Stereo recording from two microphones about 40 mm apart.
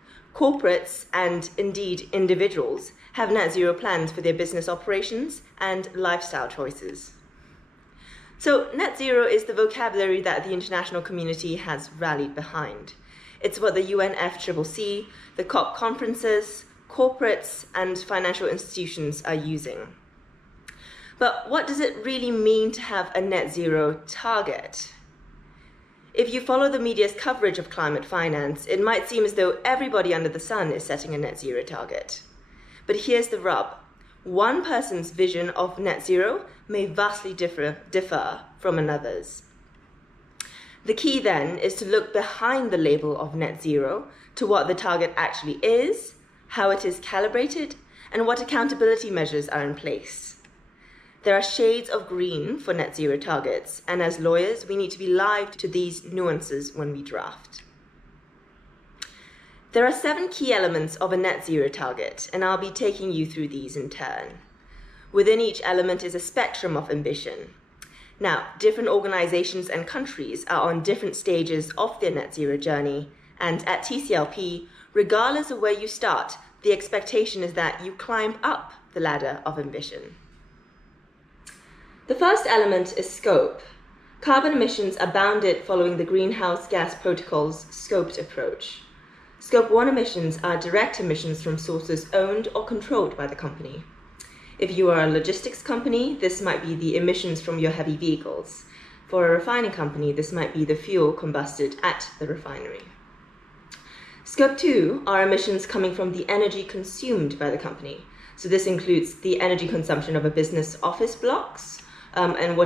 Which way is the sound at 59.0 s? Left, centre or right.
Centre.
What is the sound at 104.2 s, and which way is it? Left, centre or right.
A woman's voice, centre.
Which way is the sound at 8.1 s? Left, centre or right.
Centre.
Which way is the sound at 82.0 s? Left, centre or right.
Centre.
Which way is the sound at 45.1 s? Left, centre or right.
Centre.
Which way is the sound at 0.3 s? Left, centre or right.
Centre.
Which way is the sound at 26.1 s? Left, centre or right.
Centre.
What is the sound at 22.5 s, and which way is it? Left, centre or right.
A woman's voice, centre.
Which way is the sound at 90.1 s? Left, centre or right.
Centre.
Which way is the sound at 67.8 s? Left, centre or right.
Centre.